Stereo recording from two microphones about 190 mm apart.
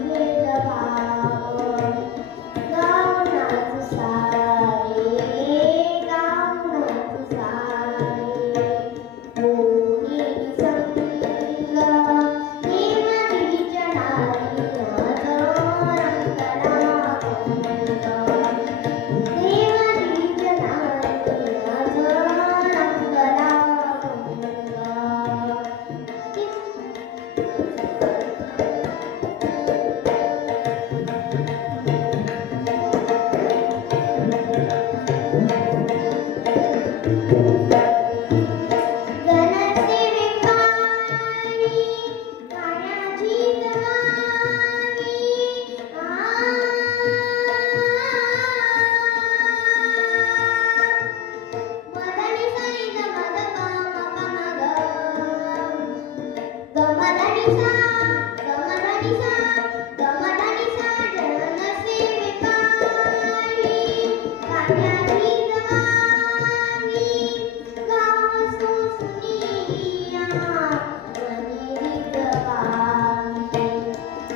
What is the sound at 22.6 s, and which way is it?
Carnatic music, 55° left (ahead or behind).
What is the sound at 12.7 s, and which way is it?
Child singing, 55° left (ahead or behind).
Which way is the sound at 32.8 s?
55° left (ahead or behind).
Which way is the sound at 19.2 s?
55° left (ahead or behind).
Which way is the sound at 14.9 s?
55° left (ahead or behind).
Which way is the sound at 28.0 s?
55° left (ahead or behind).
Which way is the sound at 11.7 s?
55° left (ahead or behind).